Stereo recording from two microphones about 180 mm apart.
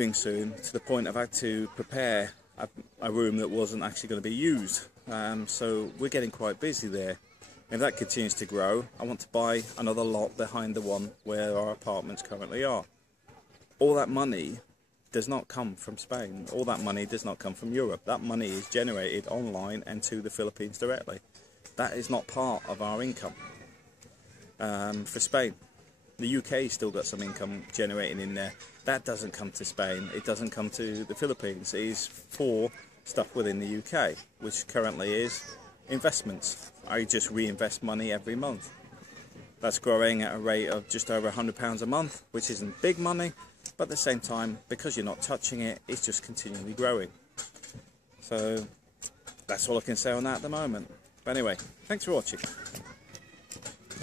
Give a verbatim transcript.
soon, to the point I've had to prepare a, a room that wasn't actually going to be used. Um, so we're getting quite busy there. If that continues to grow, I want to buy another lot behind the one where our apartments currently are. All that money does not come from Spain. All that money does not come from Europe. That money is generated online and to the Philippines directly. That is not part of our income um, for Spain. The U K still got some income generating in there. That doesn't come to Spain. It doesn't come to the Philippines. It is for stuff within the U K, which currently is investments. I just reinvest money every month. That's growing at a rate of just over a hundred pounds a month, which isn't big money, but at the same time, because you're not touching it, it's just continually growing. So that's all I can say on that at the moment. But anyway, thanks for watching.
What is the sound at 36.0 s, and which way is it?
Speech, 15° left (ahead or behind).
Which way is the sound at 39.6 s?
15° left (ahead or behind).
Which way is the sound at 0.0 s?
15° left (ahead or behind).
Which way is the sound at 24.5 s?
20° left (ahead or behind).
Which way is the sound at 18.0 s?
15° left (ahead or behind).